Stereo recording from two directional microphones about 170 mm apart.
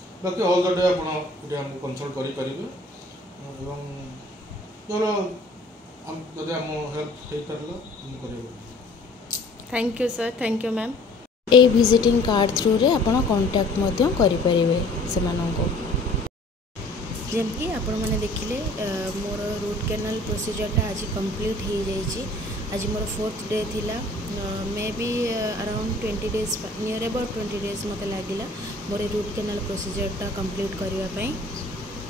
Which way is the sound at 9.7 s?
5° right (ahead or behind).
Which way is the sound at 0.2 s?
20° right (ahead or behind).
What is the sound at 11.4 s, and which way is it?
Speech, 25° left (ahead or behind).